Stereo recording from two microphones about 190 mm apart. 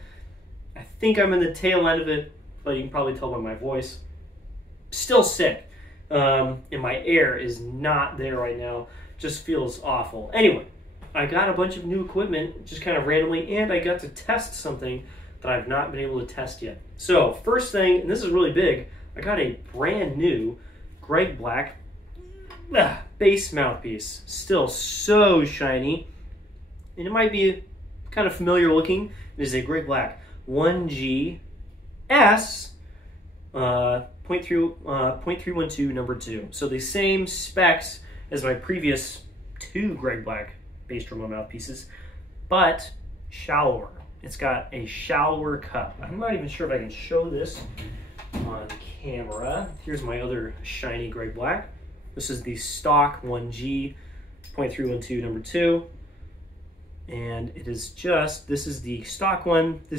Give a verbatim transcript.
I think I'm in the tail end of it, but you can probably tell by my voice. Still sick. Um, and my air is not there right now. Just feels awful. Anyway, I got a bunch of new equipment just kind of randomly, and I got to test something that I've not been able to test yet. So first thing, and this is really big, I got a brand new Greg Black ugh, bass mouthpiece. Still so shiny. And it might be kind of familiar looking. It is a Greg Black one G S uh, point three one two number two. So the same specs as my previous two Greg Black bass drum mouthpieces, but shallower. It's got a shallower cup. I'm not even sure if I can show this on camera. Here's my other shiny Greg Black. This is the stock one G point three one two number two. And it is just, this is the stock one. This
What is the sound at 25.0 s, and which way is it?
Speech, 10° left (ahead or behind).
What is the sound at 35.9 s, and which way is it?
Speech, 10° left (ahead or behind).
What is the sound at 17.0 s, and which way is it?
A man's voice, centre (ahead or behind).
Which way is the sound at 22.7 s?
Centre (ahead or behind).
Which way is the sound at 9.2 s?
5° left (ahead or behind).